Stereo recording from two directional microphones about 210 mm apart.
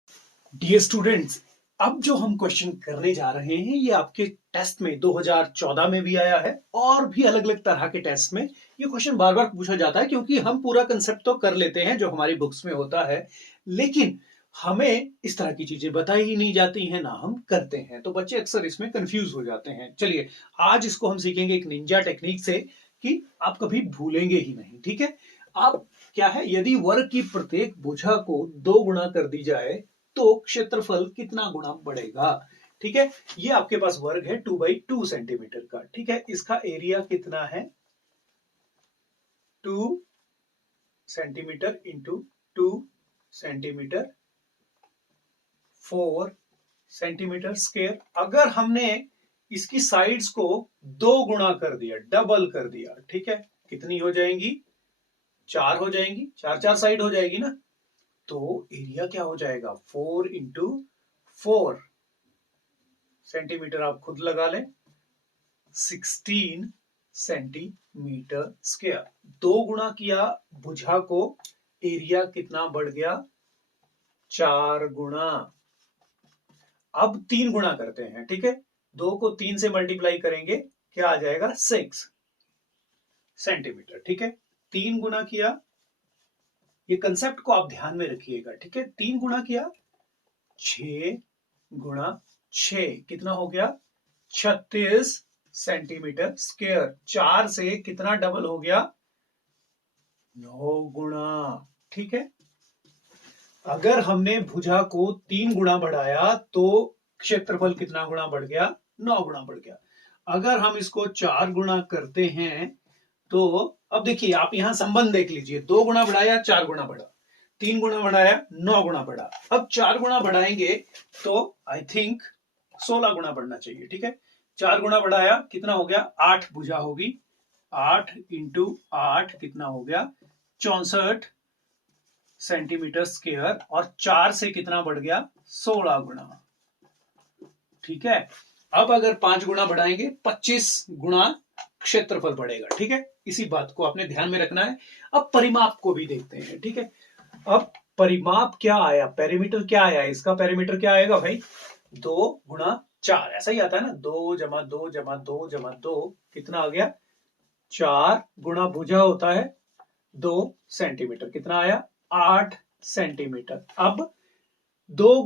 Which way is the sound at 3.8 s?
25° left (ahead or behind).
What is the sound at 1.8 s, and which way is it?
Speech, 20° left (ahead or behind).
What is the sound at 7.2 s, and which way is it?
Speech, 30° left (ahead or behind).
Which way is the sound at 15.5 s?
25° left (ahead or behind).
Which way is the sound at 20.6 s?
30° left (ahead or behind).